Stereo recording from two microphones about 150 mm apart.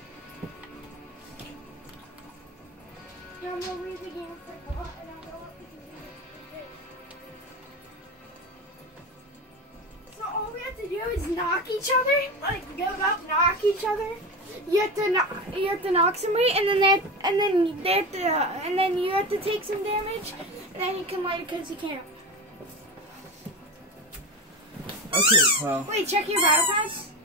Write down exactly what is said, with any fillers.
Yeah, I'm gonna read the game for a lot, and I don't want to do it. So all we have to do is knock each other, like go up, knock each other. You have to knock, you have to knock somebody, and then they, and then they have to, uh, and then you have to take some damage, and then you can light it because you can't. Okay, well. Wait, check your battle pass.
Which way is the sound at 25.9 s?
45° right (ahead or behind).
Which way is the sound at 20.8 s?
40° right (ahead or behind).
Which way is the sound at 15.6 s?
40° right (ahead or behind).